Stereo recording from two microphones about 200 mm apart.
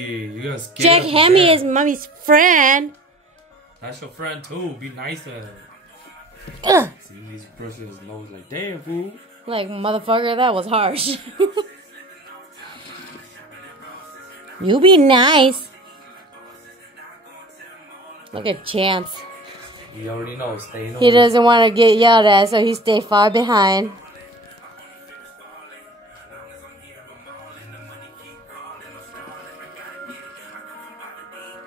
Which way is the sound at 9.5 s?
25° right (ahead or behind).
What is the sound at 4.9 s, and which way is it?
Speech, 50° right (ahead or behind).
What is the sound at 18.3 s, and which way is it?
A woman's voice, 25° right (ahead or behind).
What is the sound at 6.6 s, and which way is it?
Speech, 15° right (ahead or behind).